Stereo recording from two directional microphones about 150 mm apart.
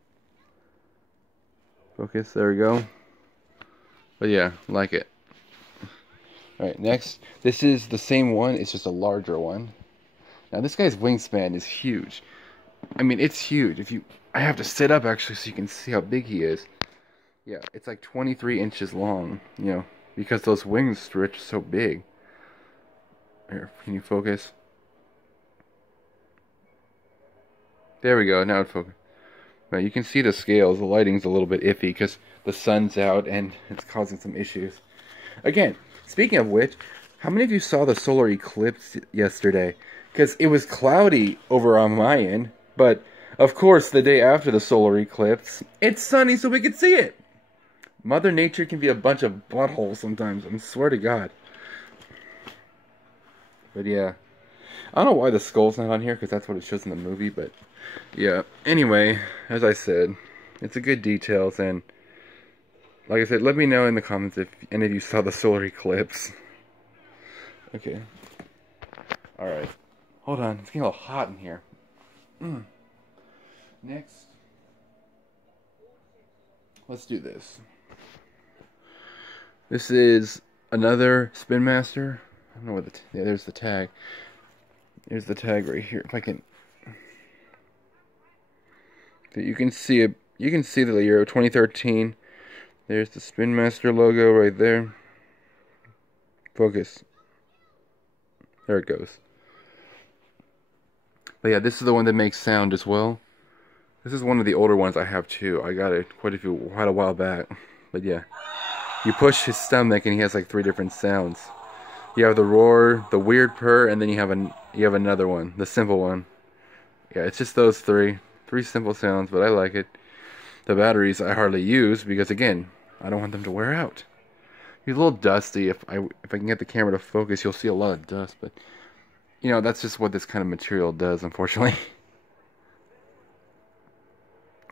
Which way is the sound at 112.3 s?
5° left (ahead or behind).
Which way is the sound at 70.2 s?
15° right (ahead or behind).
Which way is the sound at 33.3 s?
15° right (ahead or behind).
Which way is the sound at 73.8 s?
70° right (ahead or behind).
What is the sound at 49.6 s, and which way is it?
Speech, 10° right (ahead or behind).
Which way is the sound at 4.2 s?
Centre (ahead or behind).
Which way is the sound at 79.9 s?
20° left (ahead or behind).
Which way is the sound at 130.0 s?
10° left (ahead or behind).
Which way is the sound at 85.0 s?
15° left (ahead or behind).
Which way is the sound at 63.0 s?
15° right (ahead or behind).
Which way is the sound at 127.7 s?
30° left (ahead or behind).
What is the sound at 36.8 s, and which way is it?
Speech, 15° right (ahead or behind).